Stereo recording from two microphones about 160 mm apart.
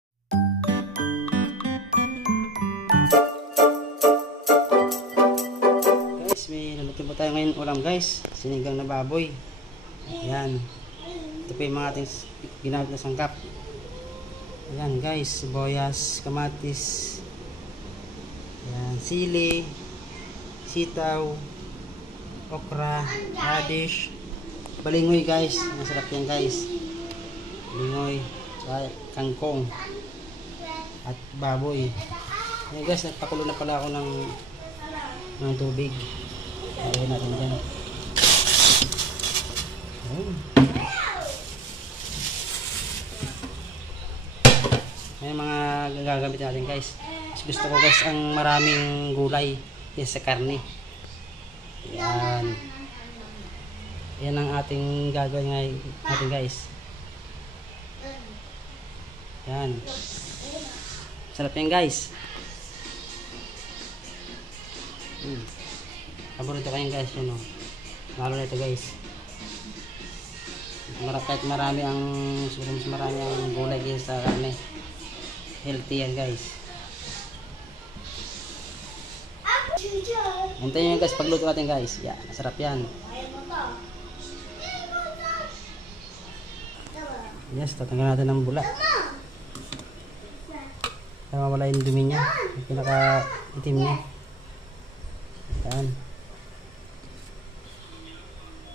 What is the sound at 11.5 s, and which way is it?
Speech, 10° left (ahead or behind).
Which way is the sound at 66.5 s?
5° left (ahead or behind).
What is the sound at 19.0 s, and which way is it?
Speech, 20° left (ahead or behind).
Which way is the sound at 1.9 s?
5° right (ahead or behind).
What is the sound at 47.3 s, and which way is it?
A child's voice, 15° left (ahead or behind).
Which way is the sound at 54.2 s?
5° left (ahead or behind).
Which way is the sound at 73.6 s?
10° left (ahead or behind).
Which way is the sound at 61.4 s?
Centre (ahead or behind).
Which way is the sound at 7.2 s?
10° left (ahead or behind).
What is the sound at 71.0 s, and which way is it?
Speech, 5° left (ahead or behind).